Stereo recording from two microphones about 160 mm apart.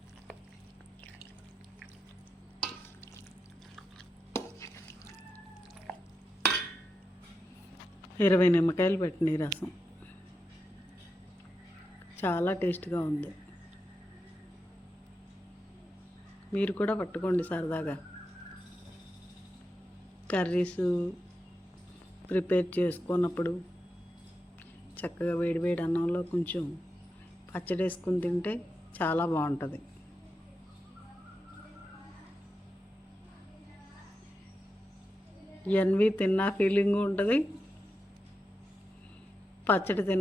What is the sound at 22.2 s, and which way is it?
A woman's voice, 10° left (ahead or behind).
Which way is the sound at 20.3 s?
10° left (ahead or behind).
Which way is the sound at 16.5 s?
10° left (ahead or behind).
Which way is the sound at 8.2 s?
15° left (ahead or behind).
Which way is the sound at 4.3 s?
15° left (ahead or behind).